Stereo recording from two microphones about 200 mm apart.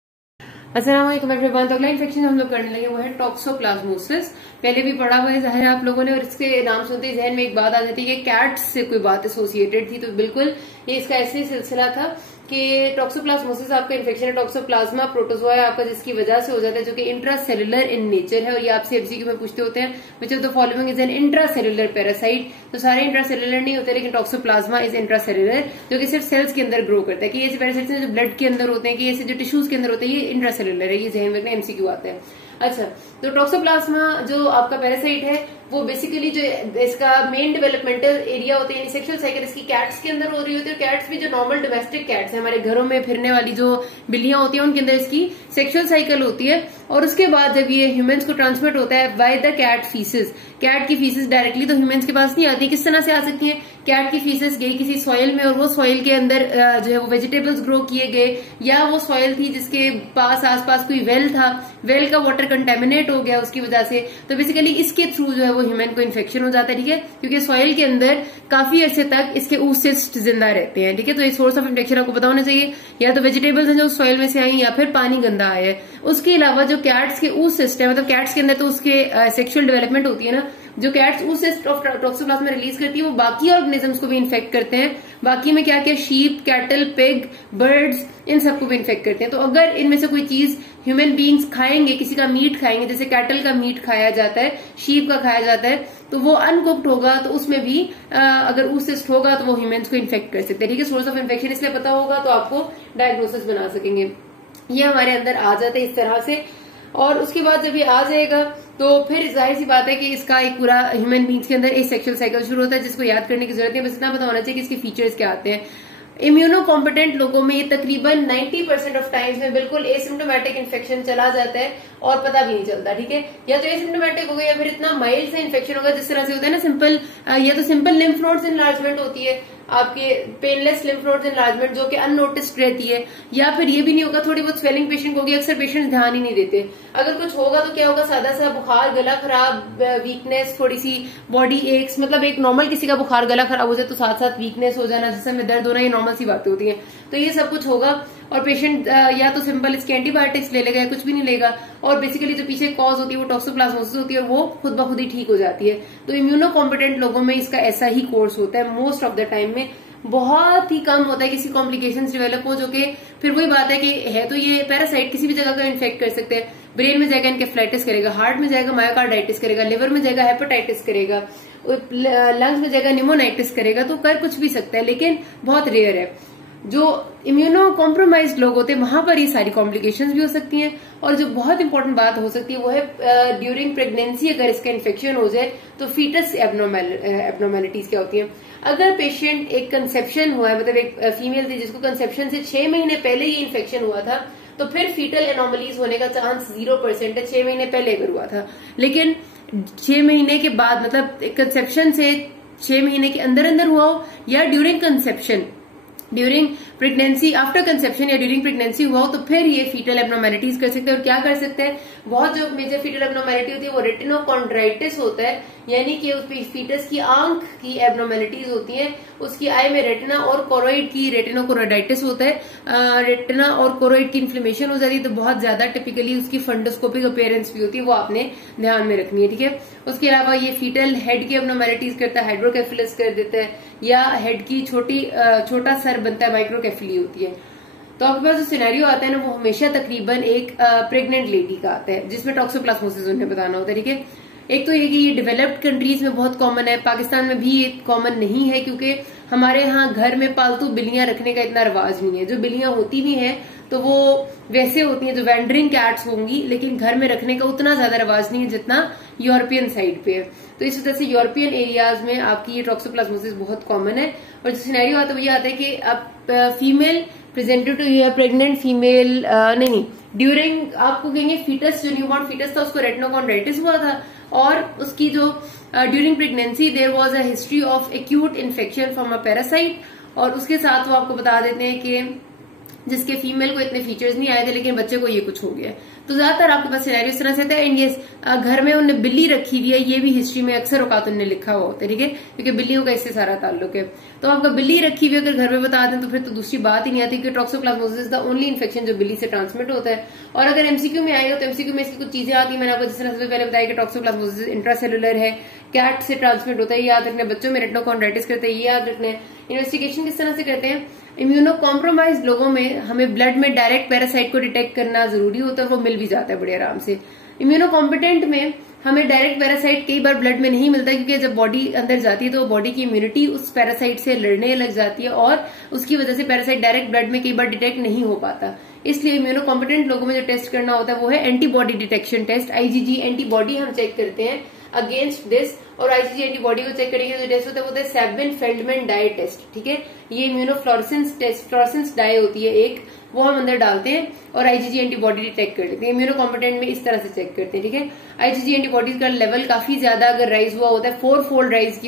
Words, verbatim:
अस्सलाम वालेकुम एवरीवन। तो अगला इन्फेक्शन हम लोग करने लगे वो है टॉक्सोप्लाज्मोसिस। पहले भी पढ़ा हुआ है जाहिर आप लोगों ने, और इसके नाम सुनते ही जहन में एक बात आ जाती है कि कैट से कोई बात एसोसिएटेड थी, तो बिल्कुल ये इसका ऐसे सिलसिला था कि टॉक्सोप्लाज्मोसिस आपका इन्फेक्शन है टॉक्सोप्लाज्मा प्रोटोजोआ आपका, जिसकी वजह से हो जाता है, जो कि इंट्रासेलुलर इन नेचर है। और ये आपसे एमसीक्यू में पूछते होते हैं which of the following is an intracellular parasite. तो सारे इंट्रासेलुलर नहीं होते, लेकिन टॉक्सोप्लाज्मा इज इंट्रासेलुलर, जो कि सिर्फ सेल्स के अंदर ग्रो करता है। कि ये पैरासाइट्स जो ब्लड के अंदर होते हैं, कि ऐसे जो टिश्यूज के अंदर होते हैं, ये इंट्रासेलुलर है। ये जहन में एमसीक्यू आता है। अच्छा, तो टॉक्सोप्लाज्मा जो आपका पैरासाइट है वो बेसिकली जो इसका मेन डेवलपमेंटल एरिया होते हैं, सेक्सुअल साइकिल इसकी कैट्स के अंदर हो रही होती है। कैट्स भी जो नॉर्मल डोमेस्टिक कैट्स है, हमारे घरों में फिरने वाली जो बिल्लियां होती हैं, उनके अंदर इसकी सेक्सुअल साइकिल होती है। और उसके बाद जब ये ह्यूमंस को ट्रांसमिट होता है by the cat faeces, cat की फीसेस डायरेक्टली तो ह्यूमंस के पास नहीं आती। किस तरह से आ सकती है? कैट की फीसेस गई किसी सॉइल में, और वो सॉइल के अंदर जो है वो वेजिटेबल्स ग्रो किए गए, या वो सॉइल थी जिसके पास आसपास कोई वेल था, वेल का वाटर कंटेमिनेट हो गया उसकी वजह से, तो बेसिकली इसके थ्रू जो है वो ह्यूमन को इन्फेक्शन हो जाता है। ठीक है, क्योंकि सॉइल के अंदर काफी अरसे तक इसके oocysts जिंदा रहते हैं। ठीक है, तो ये सोर्स ऑफ इन्फेक्शन आपको पता होना चाहिए, या तो वेजिटेबल्स हैं जो सॉइल में से आई, या फिर पानी गंदा आया है। उसके अलावा जो कैट्स के oocysts है, मतलब कैट्स के अंदर तो उसके सेक्सुअल डेवलपमेंट होती है ना, जो cats oocyst of toxoplasma release करती है, वो बाकी ऑर्गेनिजम्स को भी इन्फेक्ट करते हैं। बाकी में क्या क्या, शीप, कैटल, पिग, बर्ड्स, इन सबको भी इन्फेक्ट करते हैं। तो अगर इनमें से कोई चीज ह्यूमन बींग्स खाएंगे, किसी का मीट खाएंगे, जैसे कैटल का मीट खाया जाता है, शीप का खाया जाता है, तो वो अनकुक्ड होगा, तो उसमें भी आ, अगर oocyst होगा तो वो ह्यूमंस को इन्फेक्ट कर सकते हैं। ठीक है, सोर्स ऑफ इन्फेक्शन इसलिए पता होगा तो आपको डायग्नोसिस बना सकेंगे। ये हमारे अंदर आ जाता है इस तरह से। और उसके बाद जब ये आ जाएगा तो फिर जाहिर सी बात है कि इसका एक पूरा ह्यूमन बींग्स के अंदर एक सेक्सुअल साइकिल शुरू होता है, जिसको याद करने की जरूरत है। बस इतना पता होना चाहिए कि इसके फीचर्स क्या आते हैं। इम्यूनो कॉम्पिटेंट लोगों में ये तकरीबन नब्बे परसेंट ऑफ टाइम्स में बिल्कुल एसिम्प्टोमेटिक इन्फेक्शन चला जाता है और पता भी नहीं चलता। ठीक है, या तो एसिम्प्टोमेटिक होगा या फिर इतना माइल्ड से इन्फेक्शन होगा जिस तरह से होता है ना सिंपल, या तो सिंपल लिम्फ नोड्स इनलार्जमेंट होती है आपके, पेनलेस लिम्फ नोड्स इनलार्जमेंट जो कि अननोटिस्ड रहती है, या फिर ये भी नहीं होगा, थोड़ी बहुत स्वेलिंग पेशेंट होगी। अक्सर पेशेंट ध्यान ही नहीं देते। अगर कुछ होगा तो क्या होगा, सादा सा बुखार, गला खराब, वीकनेस, थोड़ी सी बॉडी एक्स, मतलब एक नॉर्मल किसी का बुखार गला खराब हो जाए तो साथ साथ वीकनेस हो जाना, जिससे में दर्द होना, ये नॉर्मल सी बातें होती है। तो ये सब कुछ होगा और पेशेंट या तो सिंपल इसके एंटीबायोटिक्स ले लेगा या कुछ भी नहीं लेगा, और बेसिकली जो पीछे कॉज होती है वो टॉक्सोप्लाज्मोसिस होती है, और वो खुद ब खुद ही ठीक हो जाती है। तो इम्यूनो कॉम्पिटेंट लोगों में इसका ऐसा ही कोर्स होता है मोस्ट ऑफ द टाइम में। बहुत ही कम होता है किसी कॉम्प्लिकेशंस डेवलप हो, जो कि फिर वही बात है कि है तो ये पैरासाइट किसी भी जगह का इन्फेक्ट कर सकते हैं। ब्रेन में जाएगा एन्केफेलाइटिस करेगा, हार्ट में जाएगा मायोकार्डाइटिस करेगा, लिवर में जाएगा हेपेटाइटिस करेगा, लंग्स में जाएगा निमोनाइटिस करेगा। तो कर कुछ भी सकता है, लेकिन बहुत रेयर है। जो इम्यूनो कॉम्प्रोमाइज्ड लोग होते हैं वहां पर ये सारी कॉम्प्लिकेशंस भी हो सकती हैं। और जो बहुत इंपॉर्टेंट बात हो सकती है वो है ड्यूरिंग प्रेगनेंसी अगर इसका इन्फेक्शन हो जाए तो फीटस एब्नॉर्मल एब्नॉर्मेलिटीज क्या होती हैं? अगर पेशेंट एक कंसेप्शन हुआ है, मतलब एक फीमेल थी जिसको कंसेप्शन से छह महीने पहले ये इन्फेक्शन हुआ था, तो फिर फीटल एनॉमलीज होने का चांस जीरो परसेंट है, छह महीने पहले अगर हुआ था। लेकिन छह महीने के बाद, मतलब कंसेप्शन से छह महीने के अंदर अंदर हुआ हो या during conception, during pregnancy, after conception या ड्यूरिंग प्रेगनेंसी हुआ हो, तो फिर ये फीटल एब्नॉर्मेलिटीज कर सकते हैं। और क्या कर सकते हैं, बहुत जो मेजर फीटल एब्नॉर्मेलिटी होती है वो रेटिनोकॉन्ड्राइटिस होता है, यानी कि उस फीटस की आंख की एब्नॉर्मेलिटीज होती हैं, उसकी आई में रेटिना और कोरोइड की रेटिनोकोरोइडाइटिस होता है, आ, रेटिना और कोरोइड की इन्फ्लेमेशन हो जाती है, तो बहुत ज्यादा टिपिकली उसकी फंडोस्कोपिक अपीयरेंस भी होती है, वो आपने ध्यान में रखनी है, ठीक है। उसके अलावा ये फीटल हेड की एब्नॉर्मेलिटीज करता है, हाइड्रोकेफेलस कर देता है, या हेड की छोटी छोटा सर बनता है, माइक्रोकेफली होती है। तो आपके पास जो सिनेरियो आता है ना, वो हमेशा तकरीबन एक प्रेग्नेंट लेडी का आता है जिसमें टॉक्सोप्लाज्मोसिस उन्हें बताना होता है, ठीक है। एक तो ये कि ये डेवलप्ड कंट्रीज में बहुत कॉमन है, पाकिस्तान में भी ये कॉमन नहीं है, क्योंकि हमारे यहाँ घर में पालतू बिल्लियां रखने का इतना रिवाज नहीं है। जो बिल्लियां होती भी हैं तो वो वैसे होती हैं जो वैंडरिंग कैट्स होंगी, लेकिन घर में रखने का उतना ज्यादा रिवाज नहीं है जितना यूरोपियन साइड पे है। तो इस वजह से यूरोपियन एरियाज में आपकी ये टॉक्सोप्लाज्मोसिस बहुत कॉमन है। और जो सिनेरियो आता है वो ये आता है कि अब female presented to you pregnant female नहीं ड्यूरिंग, आपको कहेंगे फीटस, जो न्यूबॉर्न फीटस था उसको रेटिनोकॉन्ड्राइटिस हुआ था, और उसकी जो during pregnancy there was a history of acute infection from a parasite, और उसके साथ वो आपको बता देते हैं कि जिसके फीमेल को इतने फीचर्स नहीं आए थे लेकिन बच्चे को ये कुछ हो गया। तो ज्यादातर आपके पास सिनेरियो इस तरह से था। एंड ये घर में उन्हें बिल्ली रखी हुई है, ये भी हिस्ट्री में अक्सर औकात उन्हें लिखा हुआ होता है, ठीक है, क्योंकि बिल्लियों का इससे सारा ताल्लुक है। तो आपका बिल्ली रखी हुई अगर घर में बता दें तो फिर तो दूसरी बात ही नहीं आती, क्योंकि टॉक्सोप्लाज्मोसिस द ओनली इन्फेक्शन जो बिल्ली से ट्रांसमिट होता है। और अगर एमसीक्यू में आएगा तो एमसीक्यू में इसकी कुछ चीजें आती है, मैंने आपको जिस तरह से पहले बताया कि टॉक्सोप्लाज्मोसिस इंट्रासेलुलर है, कैट से ट्रांसमिट होता है, याद रखना, बच्चों में रेटिनोकॉन्ड्राइटिस करते हैं, ये याद रखना है। इन्वेस्टिगेशन किस तरह से करते हैं, इम्यूनो कॉम्प्रोमाइज लोगों में हमें ब्लड में डायरेक्ट पैरासाइट को डिटेक्ट करना जरूरी होता है, वो मिल भी जाता है बड़े आराम से। इम्यूनो कॉम्पिटेंट में हमें डायरेक्ट पैरासाइट कई बार ब्लड में नहीं मिलता, क्योंकि जब बॉडी अंदर जाती है तो बॉडी की इम्यूनिटी उस पैरासाइट से लड़ने लग जाती है, और उसकी वजह से पैरासाइट डायरेक्ट ब्लड में कई बार डिटेक्ट नहीं हो पाता। इसलिए इम्यूनो कॉम्पिटेंट लोगों में जो टेस्ट करना होता है वो है antibody detection test, IgG antibody हम चेक करते हैं अगेंस्ट दिस। और आईजीजी एंटीबॉडी को चेक करेंगे जो टेस्ट होता है वो होता है सैबिन फेल्डमैन डाई टेस्ट, ठीक है। ये इम्यूनोफ्लोरेसेंस टेस्ट, फ्लोरेसेंस डाई होती है एक, वो हम अंदर डालते हैं और आईजीजी एंटीबॉडी डिटेक्ट कर लेते हैं। इम्यूनो कॉम्पिटेंट में इस तरह से चेक करते हैं, ठीक है। आईजीजी एंटीबॉडीज का लेवल काफी ज्यादा अगर राइज हुआ होता है, फोर फोल्ड राइज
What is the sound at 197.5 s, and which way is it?
A woman's voice, 50° left (ahead or behind).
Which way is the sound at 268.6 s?
5° right (ahead or behind).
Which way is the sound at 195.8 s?
40° left (ahead or behind).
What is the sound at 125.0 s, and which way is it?
A woman's voice, 45° left (ahead or behind).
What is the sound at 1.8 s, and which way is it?
A woman's voice, 55° left (ahead or behind).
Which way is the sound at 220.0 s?
50° left (ahead or behind).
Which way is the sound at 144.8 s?
60° left (ahead or behind).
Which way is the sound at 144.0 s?
35° left (ahead or behind).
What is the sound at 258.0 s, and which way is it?
A woman's voice, 55° left (ahead or behind).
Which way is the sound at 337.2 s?
50° left (ahead or behind).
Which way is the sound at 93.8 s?
50° left (ahead or behind).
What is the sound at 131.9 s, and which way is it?
A woman's voice, 45° left (ahead or behind).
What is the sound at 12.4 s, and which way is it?
A woman's voice, 50° left (ahead or behind).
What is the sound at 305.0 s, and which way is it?
A woman's voice, 50° left (ahead or behind).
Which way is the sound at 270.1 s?
35° left (ahead or behind).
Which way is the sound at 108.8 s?
45° left (ahead or behind).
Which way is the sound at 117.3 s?
55° left (ahead or behind).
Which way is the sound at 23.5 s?
50° left (ahead or behind).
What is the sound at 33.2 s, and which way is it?
A woman's voice, 50° left (ahead or behind).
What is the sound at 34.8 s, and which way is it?
A woman's voice, 50° left (ahead or behind).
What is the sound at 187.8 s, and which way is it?
A woman's voice, 50° left (ahead or behind).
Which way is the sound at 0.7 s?
10° left (ahead or behind).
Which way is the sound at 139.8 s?
45° left (ahead or behind).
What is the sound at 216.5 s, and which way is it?
A woman's voice, 45° left (ahead or behind).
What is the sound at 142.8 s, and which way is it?
A woman's voice, centre (ahead or behind).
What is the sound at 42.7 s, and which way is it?
A woman's voice, 50° left (ahead or behind).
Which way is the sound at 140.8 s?
60° left (ahead or behind).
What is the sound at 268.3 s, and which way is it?
A woman's voice, 20° left (ahead or behind).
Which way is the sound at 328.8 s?
55° left (ahead or behind).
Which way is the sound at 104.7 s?
50° left (ahead or behind).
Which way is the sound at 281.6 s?
55° left (ahead or behind).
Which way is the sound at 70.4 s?
60° left (ahead or behind).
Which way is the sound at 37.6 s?
45° left (ahead or behind).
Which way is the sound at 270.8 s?
60° left (ahead or behind).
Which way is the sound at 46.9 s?
50° left (ahead or behind).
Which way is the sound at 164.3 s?
55° left (ahead or behind).